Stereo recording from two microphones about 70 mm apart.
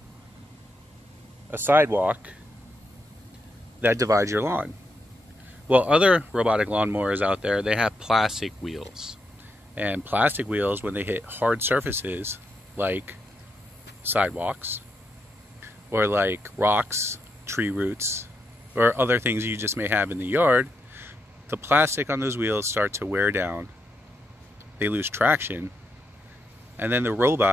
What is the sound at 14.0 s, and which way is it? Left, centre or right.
Speech, right.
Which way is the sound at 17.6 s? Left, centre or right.
Right.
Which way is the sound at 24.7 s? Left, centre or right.
Right.